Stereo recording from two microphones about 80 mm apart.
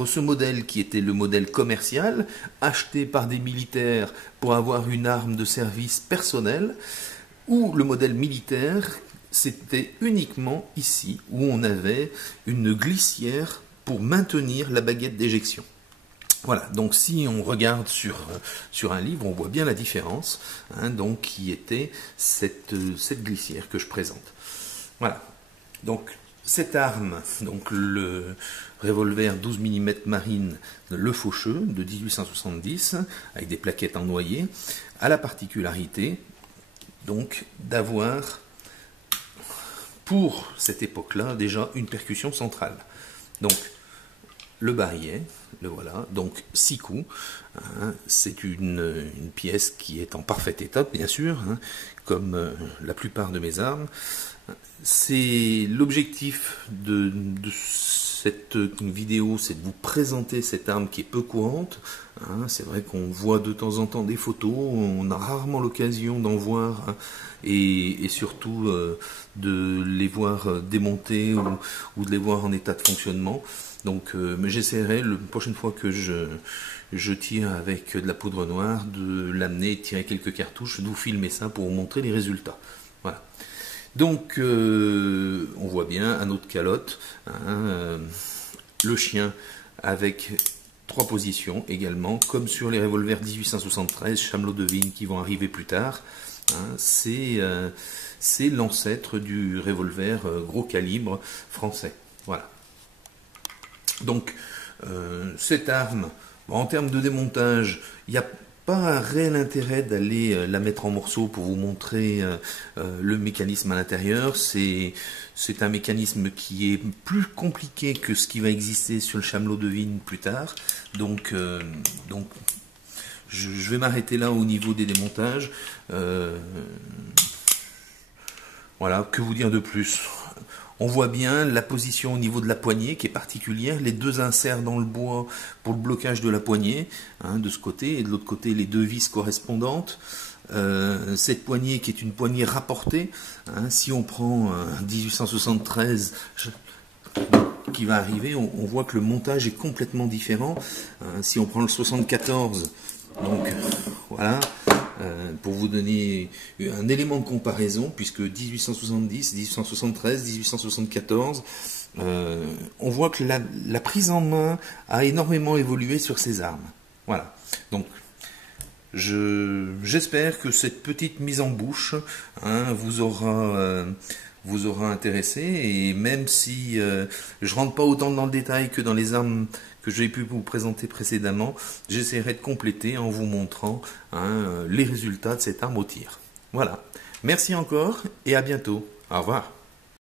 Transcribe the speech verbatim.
Ce modèle, qui était le modèle commercial, acheté par des militaires pour avoir une arme de service personnel, ou le modèle militaire, c'était uniquement ici, où on avait une glissière pour maintenir la baguette d'éjection. Voilà, donc si on regarde sur, sur un livre, on voit bien la différence, hein, donc qui était cette, cette glissière que je présente. Voilà, donc cette arme, donc le revolver douze millimètres Marine, le Faucheux, de mille huit cent soixante-dix, avec des plaquettes en noyer, a la particularité donc d'avoir, pour cette époque-là, déjà une percussion centrale. Donc, le barillet, le voilà, donc six coups, hein, c'est une, une pièce qui est en parfait état, bien sûr, hein, comme euh, la plupart de mes armes. C'est l'objectif de, de cette vidéo, c'est de vous présenter cette arme qui est peu courante. Hein, c'est vrai qu'on voit de temps en temps des photos, on a rarement l'occasion d'en voir, hein, et, et surtout euh, de les voir démonter ou, ou de les voir en état de fonctionnement. Donc, euh, mais j'essaierai, la prochaine fois que je, je tire avec de la poudre noire, de l'amener, de tirer quelques cartouches, de vous filmer ça pour vous montrer les résultats. Voilà. Donc, euh, on voit bien un autre calotte, hein, euh, le chien avec trois positions également, comme sur les revolvers mille huit cent soixante-treize, Chamelot de Vigne qui vont arriver plus tard. Hein, c'est euh, c'est l'ancêtre du revolver euh, gros calibre français. Voilà. Donc, euh, cette arme, bon, en termes de démontage, il n'y a pas un réel intérêt d'aller euh, la mettre en morceaux pour vous montrer euh, euh, le mécanisme à l'intérieur. C'est c'est un mécanisme qui est plus compliqué que ce qui va exister sur le Chamelot de Vigne plus tard. Donc, euh, donc je, je vais m'arrêter là au niveau des démontages. Euh, voilà, que vous dire de plus ? On voit bien la position au niveau de la poignée qui est particulière, les deux inserts dans le bois pour le blocage de la poignée, hein, de ce côté, et de l'autre côté les deux vis correspondantes. Euh, cette poignée qui est une poignée rapportée, hein, si on prend un mille huit cent soixante-treize qui va arriver, on, on voit que le montage est complètement différent. Hein, si on prend le soixante-quatorze, donc voilà, euh, pour vous donner un élément de comparaison, puisque mille huit cent soixante-dix, mille huit cent soixante-treize, mille huit cent soixante-quatorze, euh, on voit que la, la prise en main a énormément évolué sur ces armes. Voilà, donc je, j'espère que cette petite mise en bouche, hein, vous aura... Euh, vous aura intéressé, et même si euh, je rentre pas autant dans le détail que dans les armes que j'ai pu vous présenter précédemment, j'essaierai de compléter en vous montrant, hein, les résultats de cette arme au tir. Voilà. Merci encore et à bientôt. Au revoir.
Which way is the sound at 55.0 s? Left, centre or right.
Right.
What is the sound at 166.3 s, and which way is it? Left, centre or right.
Speech, right.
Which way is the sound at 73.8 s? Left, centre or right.
Right.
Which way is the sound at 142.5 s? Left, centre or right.
Right.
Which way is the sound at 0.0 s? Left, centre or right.
Right.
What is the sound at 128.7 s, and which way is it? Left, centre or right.
Speech, right.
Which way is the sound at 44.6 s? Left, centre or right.
Right.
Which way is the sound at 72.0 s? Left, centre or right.
Right.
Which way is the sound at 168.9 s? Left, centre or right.
Right.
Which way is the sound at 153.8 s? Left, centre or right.
Right.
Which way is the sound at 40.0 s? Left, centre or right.
Right.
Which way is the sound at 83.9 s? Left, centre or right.
Right.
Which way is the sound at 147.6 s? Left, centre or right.
Right.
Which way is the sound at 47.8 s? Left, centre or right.
Right.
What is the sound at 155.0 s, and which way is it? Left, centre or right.
Speech, right.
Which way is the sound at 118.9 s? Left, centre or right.
Right.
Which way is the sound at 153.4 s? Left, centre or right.
Right.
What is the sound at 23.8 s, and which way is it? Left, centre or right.
Speech, right.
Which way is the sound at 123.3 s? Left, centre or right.
Right.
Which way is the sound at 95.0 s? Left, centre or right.
Right.